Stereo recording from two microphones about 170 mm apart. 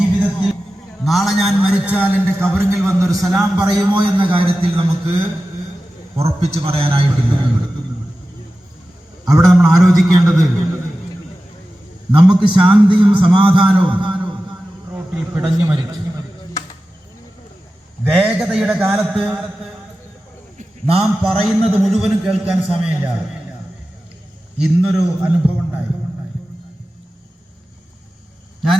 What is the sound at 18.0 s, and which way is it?
A man's voice, 5° right (ahead or behind).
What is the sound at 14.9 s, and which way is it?
A man's voice, 5° right (ahead or behind).